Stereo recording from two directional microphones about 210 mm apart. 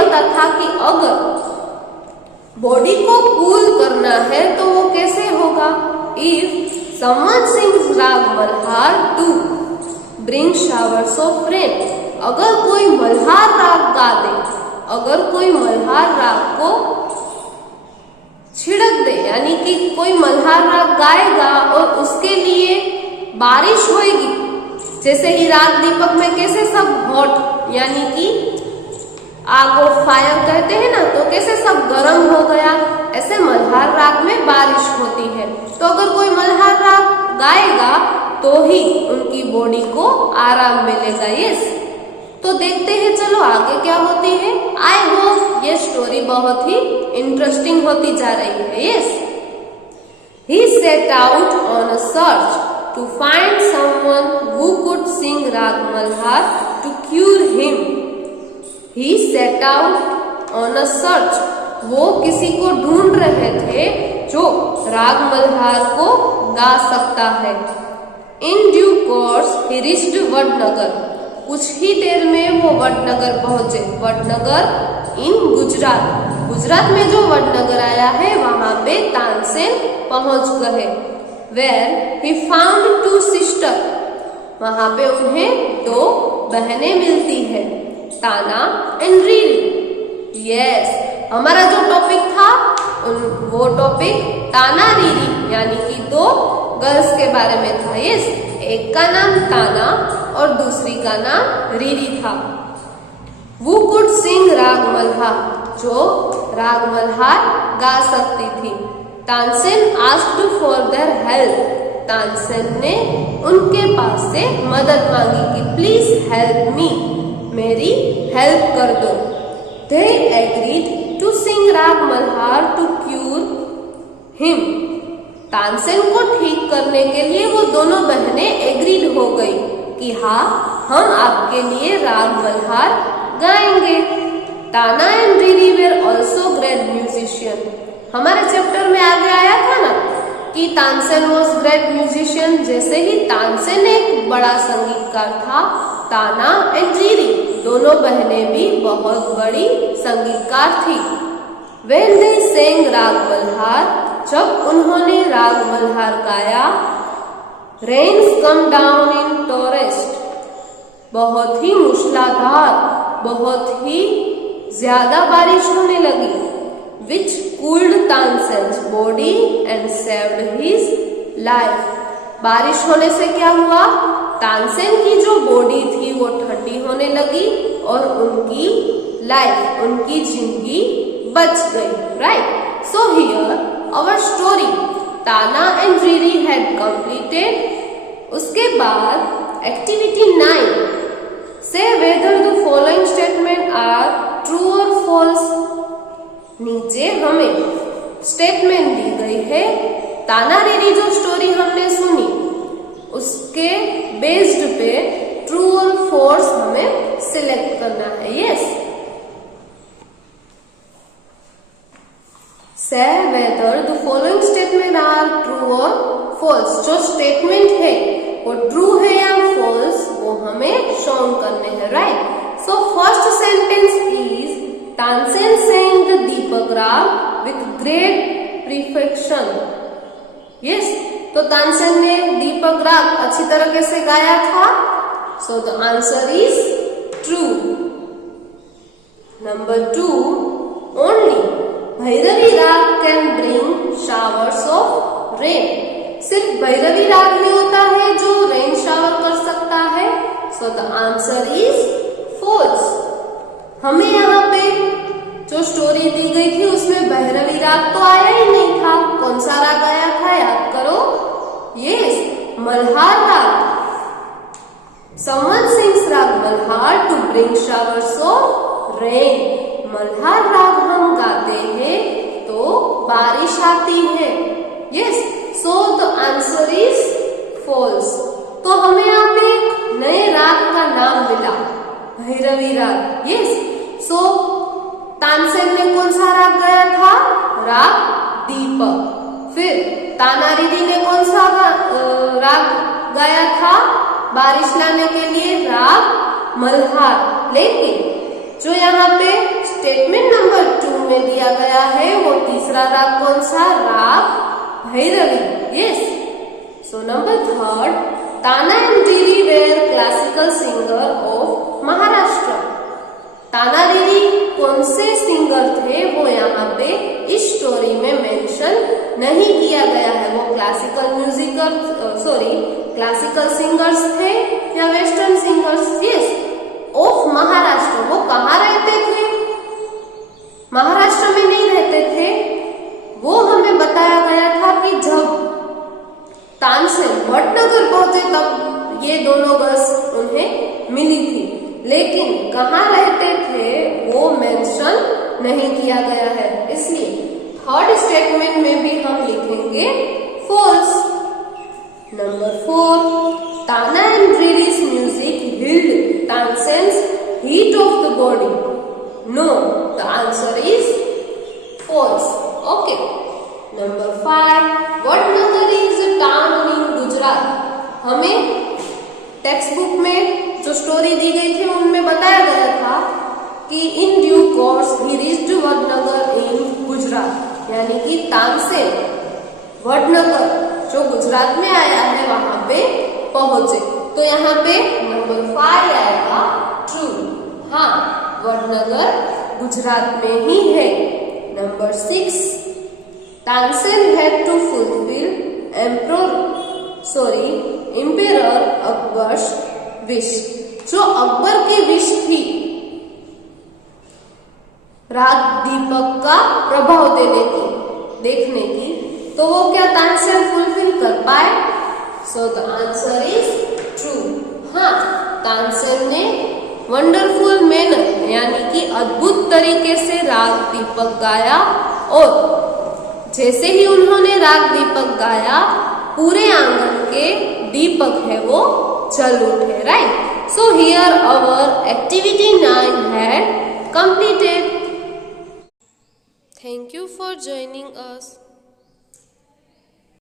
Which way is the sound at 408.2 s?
10° left (ahead or behind).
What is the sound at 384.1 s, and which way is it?
Music, 20° left (ahead or behind).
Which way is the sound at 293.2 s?
10° left (ahead or behind).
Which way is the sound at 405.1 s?
15° left (ahead or behind).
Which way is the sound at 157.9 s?
10° left (ahead or behind).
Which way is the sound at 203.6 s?
10° left (ahead or behind).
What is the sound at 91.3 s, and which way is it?
A woman's voice, 5° left (ahead or behind).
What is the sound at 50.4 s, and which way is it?
A woman's voice, 5° left (ahead or behind).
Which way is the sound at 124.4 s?
5° left (ahead or behind).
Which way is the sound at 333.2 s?
10° left (ahead or behind).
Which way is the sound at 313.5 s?
10° left (ahead or behind).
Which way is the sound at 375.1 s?
10° left (ahead or behind).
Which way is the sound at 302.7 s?
10° left (ahead or behind).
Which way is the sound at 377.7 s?
10° left (ahead or behind).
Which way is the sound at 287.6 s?
10° left (ahead or behind).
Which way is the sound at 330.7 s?
10° left (ahead or behind).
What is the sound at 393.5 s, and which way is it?
A woman's voice, 15° left (ahead or behind).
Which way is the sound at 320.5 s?
10° left (ahead or behind).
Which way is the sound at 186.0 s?
10° left (ahead or behind).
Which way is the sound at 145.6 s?
5° left (ahead or behind).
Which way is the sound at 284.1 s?
10° left (ahead or behind).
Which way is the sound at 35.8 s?
5° left (ahead or behind).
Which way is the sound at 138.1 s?
5° left (ahead or behind).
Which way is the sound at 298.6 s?
10° left (ahead or behind).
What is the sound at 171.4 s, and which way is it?
A woman's voice, 5° left (ahead or behind).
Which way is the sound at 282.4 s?
10° left (ahead or behind).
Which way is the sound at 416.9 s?
5° left (ahead or behind).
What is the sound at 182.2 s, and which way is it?
A woman's voice, 5° left (ahead or behind).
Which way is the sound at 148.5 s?
10° left (ahead or behind).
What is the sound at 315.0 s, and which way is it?
Female singing, 10° left (ahead or behind).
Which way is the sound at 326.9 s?
10° left (ahead or behind).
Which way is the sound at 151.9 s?
10° left (ahead or behind).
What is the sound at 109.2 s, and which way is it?
A woman's voice, 5° left (ahead or behind).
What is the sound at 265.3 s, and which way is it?
A woman's voice, 10° left (ahead or behind).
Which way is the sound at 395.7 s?
15° left (ahead or behind).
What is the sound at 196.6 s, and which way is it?
A woman's voice, 10° left (ahead or behind).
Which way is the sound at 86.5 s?
5° left (ahead or behind).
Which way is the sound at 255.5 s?
10° left (ahead or behind).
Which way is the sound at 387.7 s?
20° left (ahead or behind).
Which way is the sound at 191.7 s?
10° left (ahead or behind).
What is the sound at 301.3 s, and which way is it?
Music, 10° left (ahead or behind).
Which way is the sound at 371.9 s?
10° left (ahead or behind).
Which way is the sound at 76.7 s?
5° left (ahead or behind).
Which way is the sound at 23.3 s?
5° left (ahead or behind).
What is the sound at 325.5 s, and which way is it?
Music, 10° left (ahead or behind).